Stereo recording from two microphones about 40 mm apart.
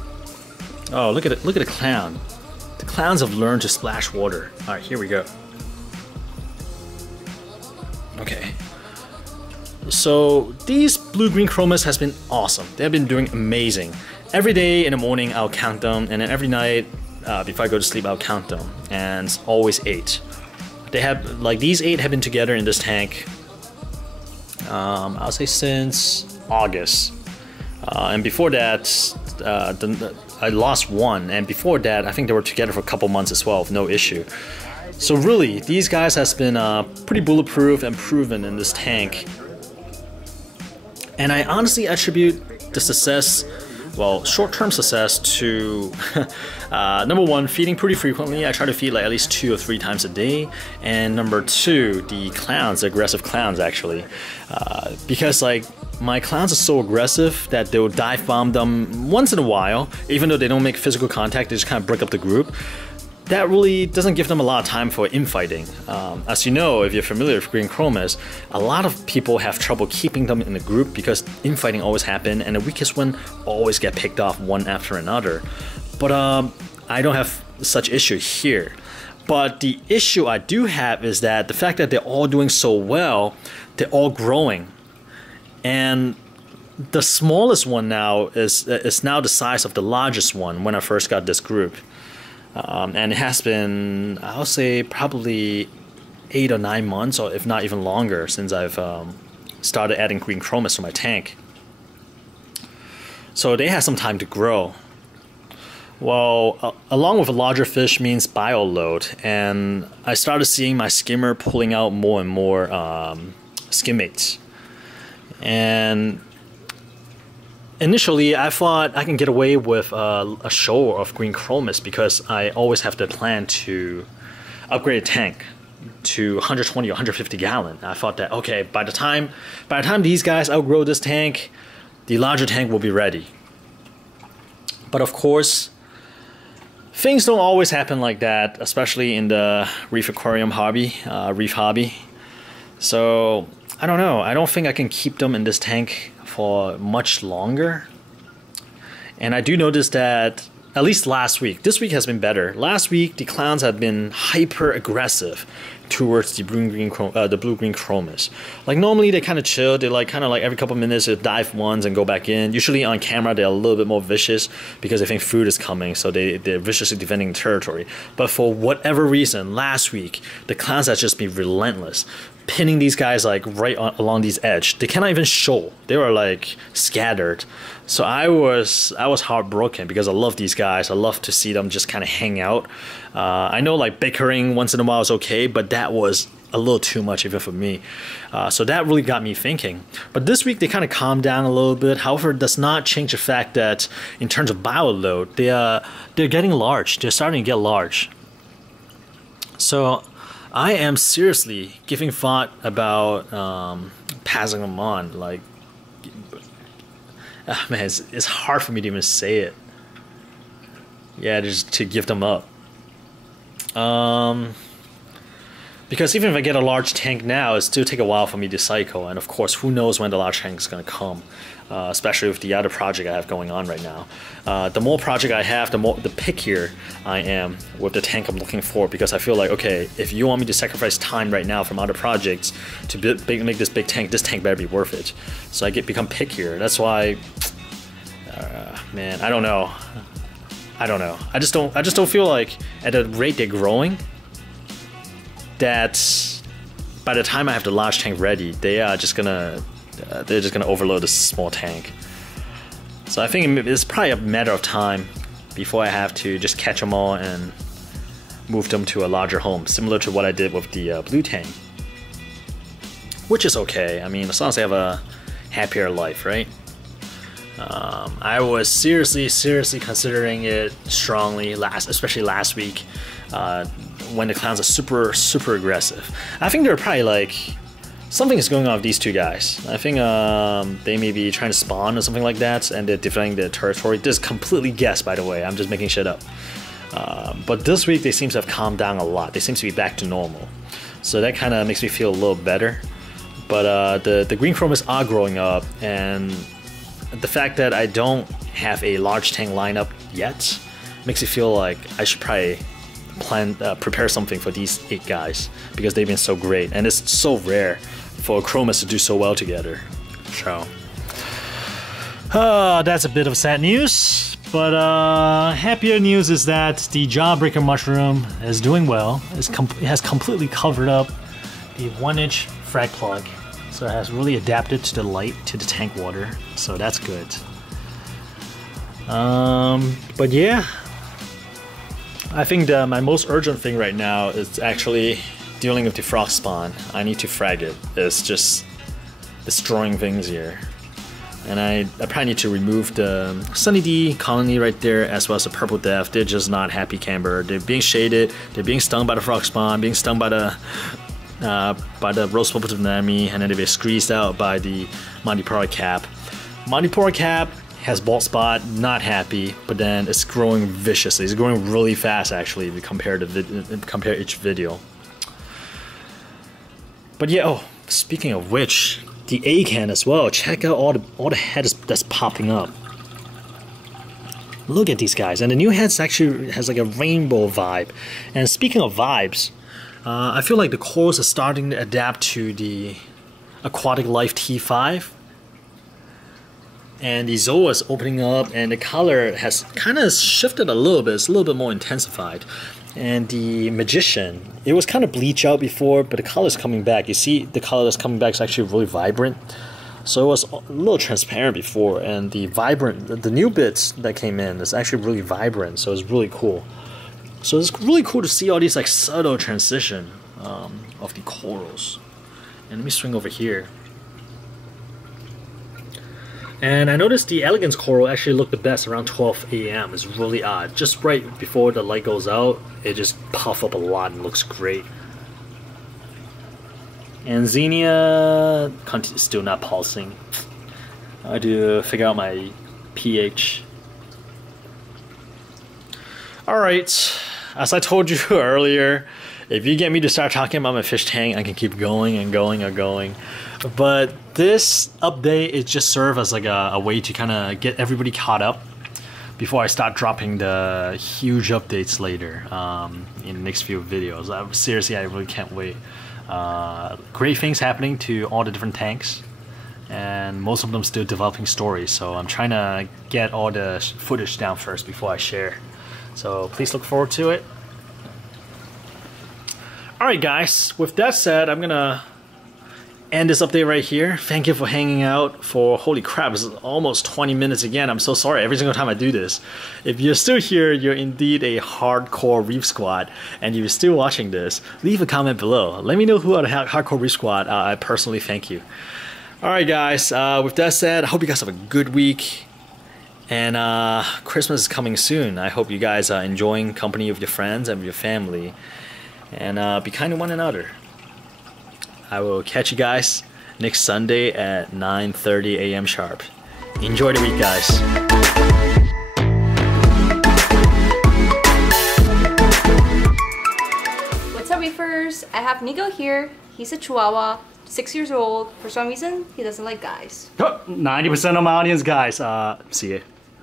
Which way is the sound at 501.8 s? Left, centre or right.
Centre.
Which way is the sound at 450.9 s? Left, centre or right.
Right.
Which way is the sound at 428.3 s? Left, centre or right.
Left.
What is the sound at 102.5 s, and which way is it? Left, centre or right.
Speech, centre.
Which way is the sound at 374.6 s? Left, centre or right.
Centre.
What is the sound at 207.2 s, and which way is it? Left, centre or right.
Speech, centre.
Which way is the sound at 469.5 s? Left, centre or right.
Right.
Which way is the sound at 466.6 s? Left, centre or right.
Right.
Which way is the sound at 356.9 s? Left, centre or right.
Centre.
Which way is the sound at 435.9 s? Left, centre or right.
Centre.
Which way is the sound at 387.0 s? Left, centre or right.
Centre.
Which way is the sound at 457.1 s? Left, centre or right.
Right.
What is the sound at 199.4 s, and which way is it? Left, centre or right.
Speech, centre.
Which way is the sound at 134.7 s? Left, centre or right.
Centre.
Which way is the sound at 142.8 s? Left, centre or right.
Centre.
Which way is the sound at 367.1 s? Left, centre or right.
Centre.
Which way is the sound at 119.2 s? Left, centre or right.
Centre.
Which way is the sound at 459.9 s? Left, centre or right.
Centre.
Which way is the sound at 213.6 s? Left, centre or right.
Centre.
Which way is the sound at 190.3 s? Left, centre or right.
Centre.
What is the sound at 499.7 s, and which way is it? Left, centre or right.
A woman's voice, centre.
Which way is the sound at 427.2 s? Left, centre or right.
Left.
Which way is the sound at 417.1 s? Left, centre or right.
Left.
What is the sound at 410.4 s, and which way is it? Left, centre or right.
Speech, centre.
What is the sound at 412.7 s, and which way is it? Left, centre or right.
Speech, centre.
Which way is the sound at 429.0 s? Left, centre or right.
Left.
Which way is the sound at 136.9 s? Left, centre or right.
Centre.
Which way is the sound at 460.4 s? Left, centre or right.
Right.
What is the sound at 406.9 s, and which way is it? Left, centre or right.
Speech, centre.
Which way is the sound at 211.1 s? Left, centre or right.
Centre.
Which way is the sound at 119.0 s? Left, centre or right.
Centre.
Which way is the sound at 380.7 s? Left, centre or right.
Centre.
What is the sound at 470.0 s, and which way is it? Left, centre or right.
Speech, right.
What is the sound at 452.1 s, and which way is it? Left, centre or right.
Speech, centre.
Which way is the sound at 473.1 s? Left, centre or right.
Centre.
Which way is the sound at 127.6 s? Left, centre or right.
Centre.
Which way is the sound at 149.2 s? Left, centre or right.
Centre.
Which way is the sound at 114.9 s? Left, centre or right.
Centre.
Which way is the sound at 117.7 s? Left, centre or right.
Centre.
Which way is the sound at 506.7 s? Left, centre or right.
Centre.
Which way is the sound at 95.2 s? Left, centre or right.
Centre.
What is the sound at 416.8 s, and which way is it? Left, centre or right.
Speech, left.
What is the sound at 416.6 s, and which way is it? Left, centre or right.
Speech, left.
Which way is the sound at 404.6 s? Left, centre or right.
Centre.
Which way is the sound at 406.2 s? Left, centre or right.
Centre.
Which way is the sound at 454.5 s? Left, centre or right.
Right.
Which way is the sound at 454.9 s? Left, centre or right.
Centre.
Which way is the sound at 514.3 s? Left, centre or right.
Centre.